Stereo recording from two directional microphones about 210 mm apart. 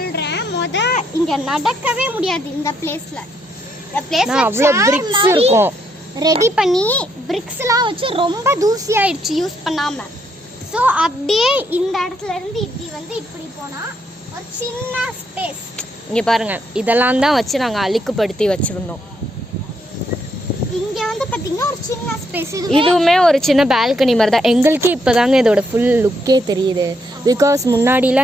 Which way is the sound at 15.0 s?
Centre (ahead or behind).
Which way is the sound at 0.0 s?
55° left (ahead or behind).